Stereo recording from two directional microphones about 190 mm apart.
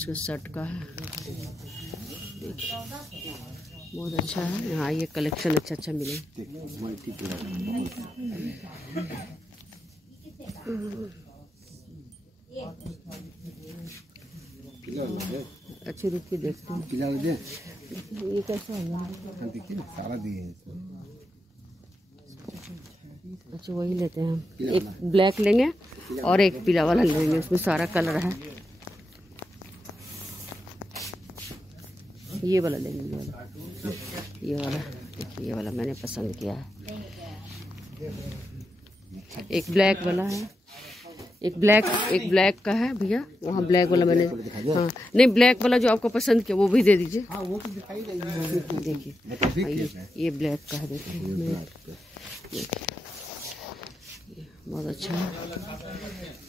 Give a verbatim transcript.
इसका शर्ट का है, बहुत अच्छा है। यहाँ ये कलेक्शन अच्छा अच्छा मिले। अच्छे रुक के देखते हैं। ये कैसा है? देखिए सारा दिए हैं। अच्छा वही लेते हैं हम। एक ब्लैक लेंगे और एक पीला वाला लेंगे, उसमें सारा कलर है। ये वाला लेंगे, ये वाला ये वाला देखिए, ये वाला मैंने पसंद किया है। एक ब्लैक वाला है, एक ब्लैक एक ब्लैक का है भैया, वहाँ ब्लैक वाला मैंने, हाँ नहीं ब्लैक वाला जो आपको पसंद किया वो भी दे दीजिए। देखिए ये ब्लैक का है, देखिए बहुत अच्छा है।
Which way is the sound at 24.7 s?
30° right (ahead or behind).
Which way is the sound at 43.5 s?
20° left (ahead or behind).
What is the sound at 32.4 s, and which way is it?
Speech, 15° right (ahead or behind).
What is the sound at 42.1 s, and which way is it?
Speech, 5° left (ahead or behind).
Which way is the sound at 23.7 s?
15° right (ahead or behind).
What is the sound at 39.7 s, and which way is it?
Speech, 5° right (ahead or behind).